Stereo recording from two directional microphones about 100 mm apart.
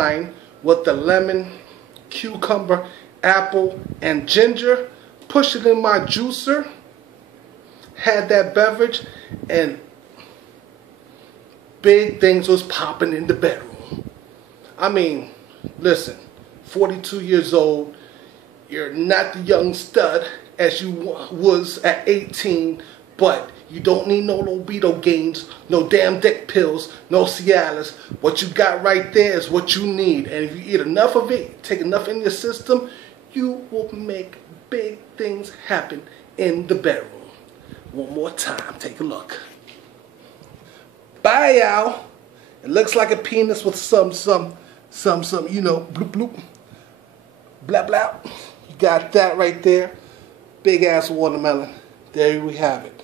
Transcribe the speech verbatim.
with the lemon, cucumber, apple, and ginger. Push it in my juicer. Had that beverage, and big things was popping in the bedroom. I mean, listen, forty-two years old, you're not the young stud as you was at eighteen, but you don't need no libido gains, no damn dick pills, no Cialis. What you got right there is what you need, and if you eat enough of it, take enough in your system, you will make big things happen in the bedroom. One more time, take a look. Bye, y'all. It looks like a penis with some, some, some, some, you know, bloop, bloop, blah, blah. You got that right there. Big ass watermelon. There we have it.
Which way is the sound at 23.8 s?
20° right (ahead or behind).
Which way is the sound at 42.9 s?
20° right (ahead or behind).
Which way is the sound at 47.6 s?
20° right (ahead or behind).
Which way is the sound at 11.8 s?
20° right (ahead or behind).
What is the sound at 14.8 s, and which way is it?
Speech, 20° right (ahead or behind).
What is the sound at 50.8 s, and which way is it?
Speech, 60° right (ahead or behind).